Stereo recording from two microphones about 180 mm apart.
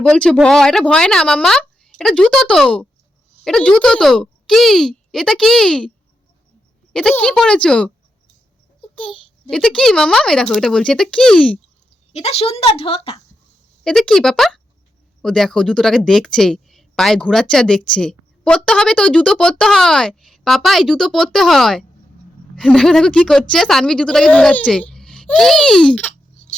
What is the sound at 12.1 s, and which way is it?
A woman's voice, 35° left (ahead or behind).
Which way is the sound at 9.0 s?
5° left (ahead or behind).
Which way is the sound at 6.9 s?
5° left (ahead or behind).